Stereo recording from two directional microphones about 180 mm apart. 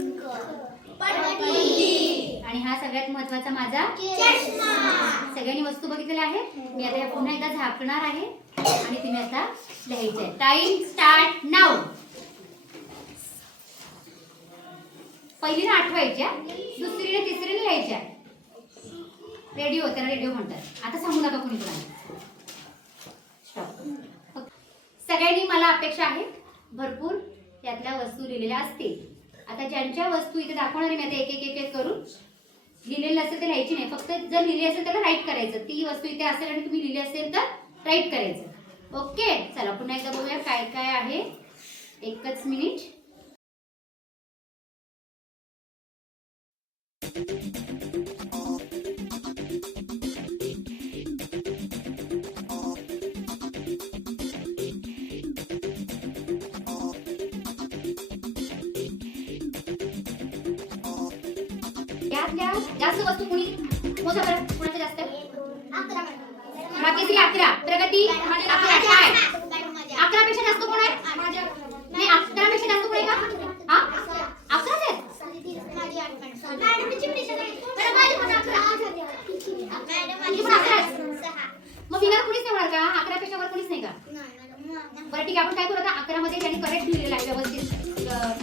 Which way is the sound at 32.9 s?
5° left (ahead or behind).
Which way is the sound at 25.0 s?
5° left (ahead or behind).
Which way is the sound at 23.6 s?
15° left (ahead or behind).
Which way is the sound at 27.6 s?
5° left (ahead or behind).